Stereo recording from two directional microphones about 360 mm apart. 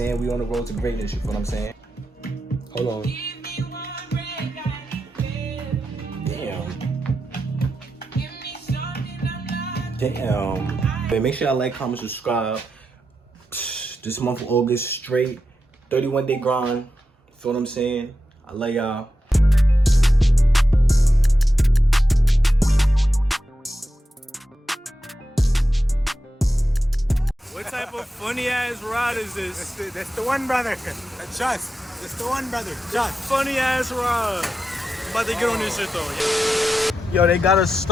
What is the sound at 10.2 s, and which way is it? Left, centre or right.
Speech, centre.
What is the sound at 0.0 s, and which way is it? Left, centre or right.
Speech, centre.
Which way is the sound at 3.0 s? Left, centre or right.
Left.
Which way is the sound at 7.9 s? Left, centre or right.
Left.